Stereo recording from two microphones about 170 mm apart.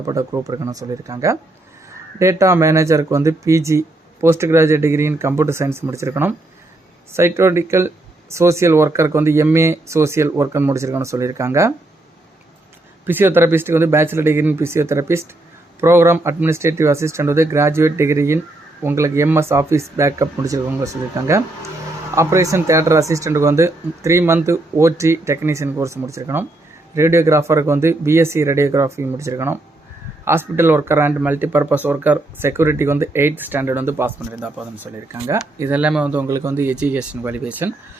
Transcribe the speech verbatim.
Group இருக்குன்னு சொல்லியிருக்காங்க. Data மேனேஜருக்கு வந்து PG post graduate degree in computer science முடிச்சிருக்கணும். சைக்கோலஜிக்கல் சோசியல் ஒர்க்கருக்கு வந்து எம்ஏ சோசியல் ஒர்க்கர் முடிச்சிருக்கணும்னு சொல்லியிருக்காங்க. பிசியோதெரபிஸ்ட்டுக்கு வந்து bachelor degree in physiotherapist, program administrative assistant வந்து கிராஜுவேட் டிகிரி இன் உங்களுக்கு எம்எஸ் ஆஃபீஸ் பேக்கப் முடிச்சிருக்கவங்க சொல்லியிருக்காங்க. ஆப்ரேஷன் தியேட்டர் அசிஸ்டண்ட்டுக்கு வந்து த்ரீ மந்த் ஓடி டெக்னீஷியன் கோர்ஸ் முடிச்சிருக்கணும். ரேடியோகிராஃபருக்கு வந்து பிஎஸ்சி ரேடியோகிராஃபி முடிச்சிருக்கணும். Hospital worker and multipurpose worker செக்யூரிட்டிக்கு வந்து எயித் ஸ்டாண்டர்ட் வந்து பாஸ் பண்ணியிருந்தா போதும்னு சொல்லியிருக்காங்க. இதெல்லாமே வந்து உங்களுக்கு வந்து எஜுகேஷன் குவாலிஃபிகேஷன்.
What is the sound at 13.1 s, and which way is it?
Speech, 10° right (ahead or behind).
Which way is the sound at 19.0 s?
15° right (ahead or behind).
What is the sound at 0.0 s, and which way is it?
Speech, 20° right (ahead or behind).